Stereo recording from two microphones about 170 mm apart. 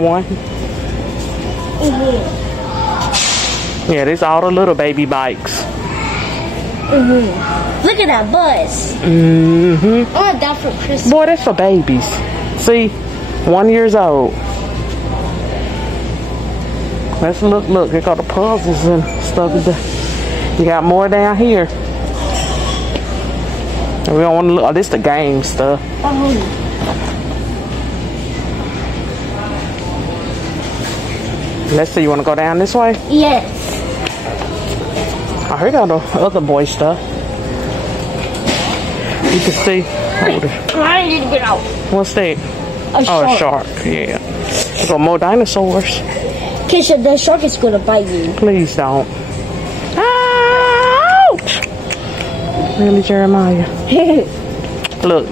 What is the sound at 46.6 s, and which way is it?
A woman's voice, 40° right (ahead or behind).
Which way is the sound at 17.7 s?
5° right (ahead or behind).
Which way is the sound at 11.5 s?
20° right (ahead or behind).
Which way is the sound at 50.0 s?
10° right (ahead or behind).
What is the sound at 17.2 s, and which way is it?
Speech, 20° right (ahead or behind).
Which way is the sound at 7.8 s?
90° right.